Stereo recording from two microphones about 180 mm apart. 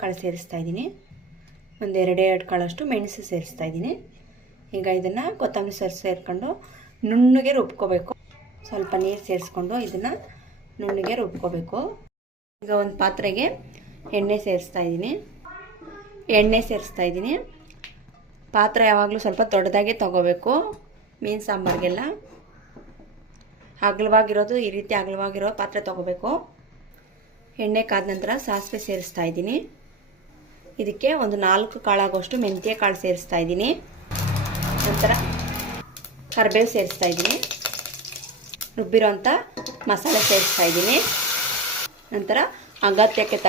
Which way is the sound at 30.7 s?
45° right (ahead or behind).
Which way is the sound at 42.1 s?
45° right (ahead or behind).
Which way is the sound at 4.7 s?
45° right (ahead or behind).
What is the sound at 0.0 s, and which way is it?
A woman's voice, 45° right (ahead or behind).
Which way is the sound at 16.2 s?
45° right (ahead or behind).